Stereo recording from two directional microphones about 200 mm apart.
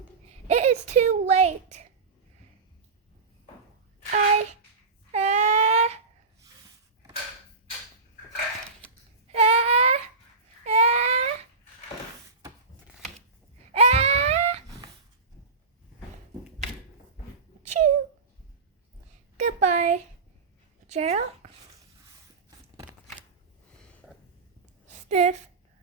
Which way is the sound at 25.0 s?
35° right (ahead or behind).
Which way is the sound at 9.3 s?
30° right (ahead or behind).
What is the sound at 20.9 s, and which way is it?
Speech, 35° right (ahead or behind).